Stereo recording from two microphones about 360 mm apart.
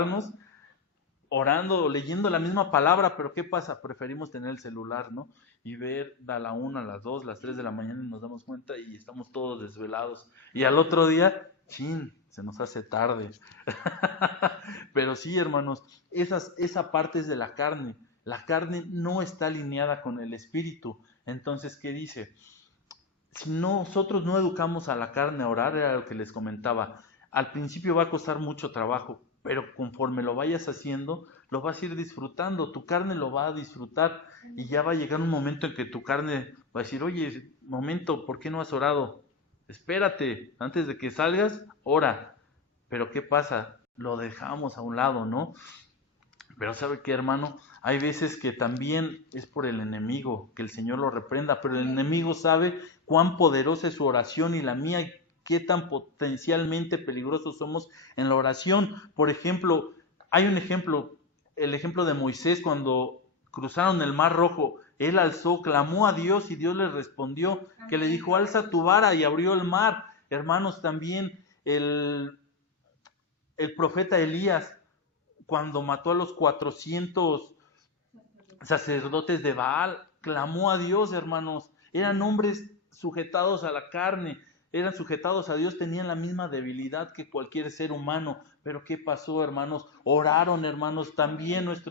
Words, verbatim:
orando, leyendo la misma palabra, pero ¿qué pasa? Preferimos tener el celular, ¿no? Y ver a la una, a las dos, a las tres de la mañana y nos damos cuenta y estamos todos desvelados. Y al otro día, chin, se nos hace tarde. Pero sí, hermanos, esas, esa parte es de la carne. La carne no está alineada con el espíritu. Entonces, ¿qué dice? Si nosotros no educamos a la carne a orar, era lo que les comentaba, al principio va a costar mucho trabajo, pero conforme lo vayas haciendo, lo vas a ir disfrutando, tu carne lo va a disfrutar y ya va a llegar un momento en que tu carne va a decir, oye, momento, ¿por qué no has orado? Espérate, antes de que salgas, ora. Pero ¿qué pasa? Lo dejamos a un lado, ¿no? Pero ¿sabe qué, hermano? Hay veces que también es por el enemigo, que el Señor lo reprenda, pero el enemigo sabe cuán poderosa es su oración y la mía, y qué tan potencialmente peligrosos somos en la oración. Por ejemplo, hay un ejemplo, el ejemplo de Moisés cuando cruzaron el Mar Rojo. Él alzó, clamó a Dios y Dios le respondió, que le dijo, alza tu vara, y abrió el mar. Hermanos, también el, el profeta Elías, cuando mató a los cuatrocientos sacerdotes de Baal, clamó a Dios, hermanos. Eran hombres sujetados a la carne, eran sujetados a Dios, tenían la misma debilidad que cualquier ser humano. Pero ¿qué pasó, hermanos? Oraron, hermanos, también nuestro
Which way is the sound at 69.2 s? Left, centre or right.
Centre.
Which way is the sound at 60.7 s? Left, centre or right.
Centre.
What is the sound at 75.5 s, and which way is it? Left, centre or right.
A man's voice, centre.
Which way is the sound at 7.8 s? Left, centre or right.
Left.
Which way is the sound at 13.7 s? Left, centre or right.
Centre.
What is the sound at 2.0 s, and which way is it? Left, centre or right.
Speech, centre.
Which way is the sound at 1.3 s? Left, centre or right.
Left.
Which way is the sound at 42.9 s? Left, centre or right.
Centre.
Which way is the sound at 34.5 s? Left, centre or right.
Centre.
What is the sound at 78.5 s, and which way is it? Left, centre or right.
A man's voice, centre.